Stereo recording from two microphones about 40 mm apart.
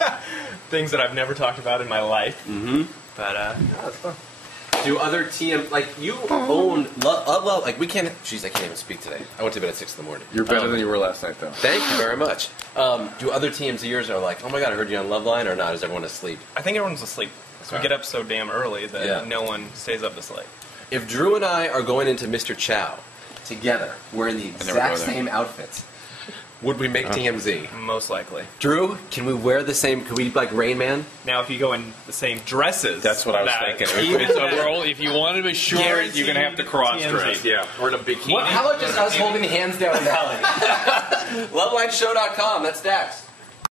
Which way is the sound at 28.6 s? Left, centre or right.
Centre.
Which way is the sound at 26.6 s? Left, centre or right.
Left.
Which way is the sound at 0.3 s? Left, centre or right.
Left.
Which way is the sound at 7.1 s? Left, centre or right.
Centre.